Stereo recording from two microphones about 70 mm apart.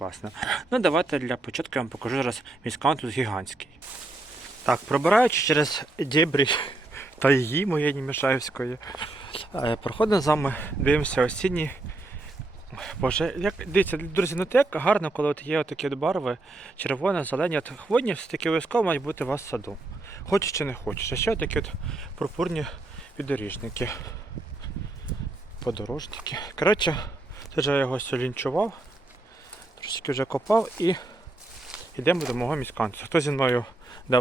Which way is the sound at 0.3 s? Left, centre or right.
Centre.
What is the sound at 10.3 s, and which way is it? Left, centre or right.
Speech, left.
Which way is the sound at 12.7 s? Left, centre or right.
Centre.